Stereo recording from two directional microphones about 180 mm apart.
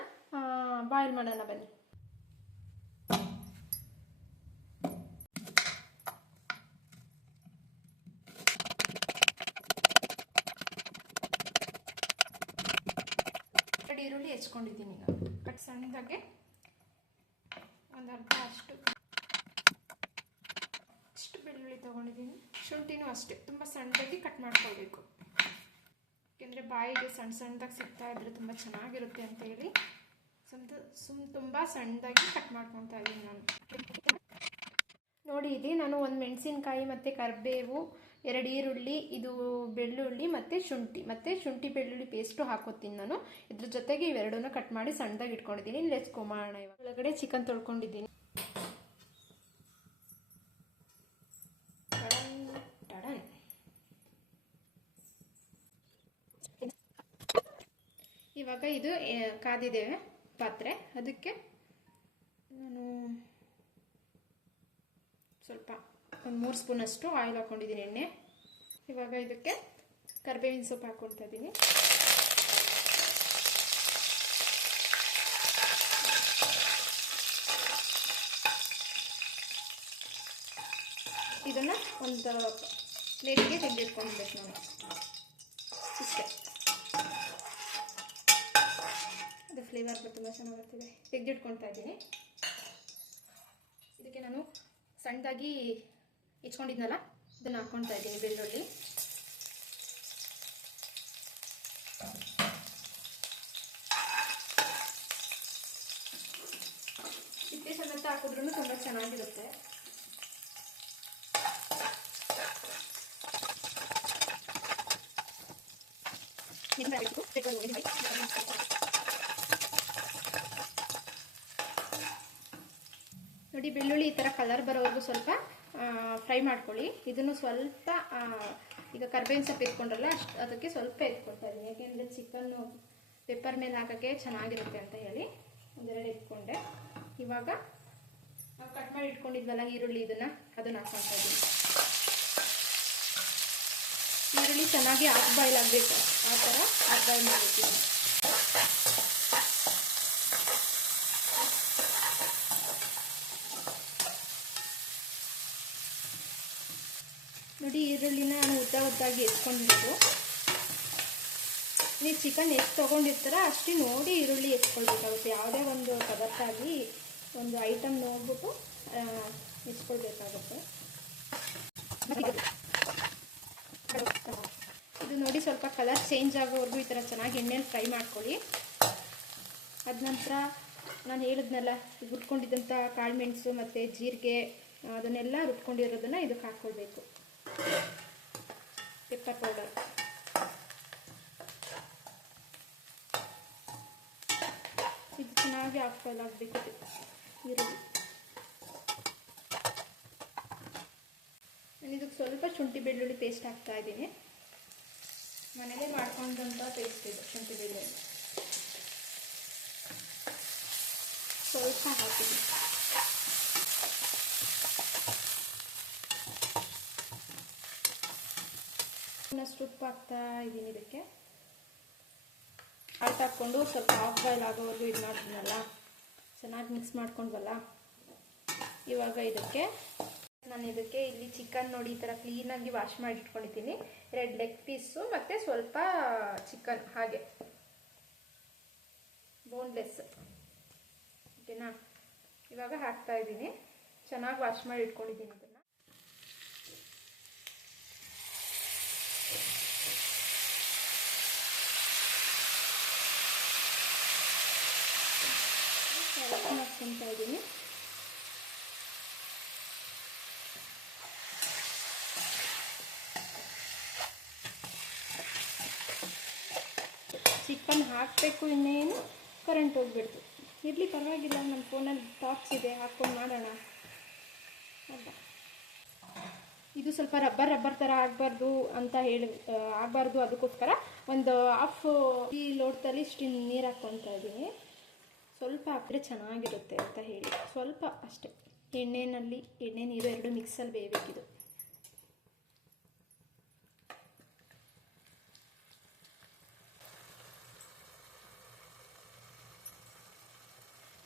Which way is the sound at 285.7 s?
40° left (ahead or behind).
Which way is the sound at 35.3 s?
10° left (ahead or behind).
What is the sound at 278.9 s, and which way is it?
Frying, 40° left (ahead or behind).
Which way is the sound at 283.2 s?
45° left (ahead or behind).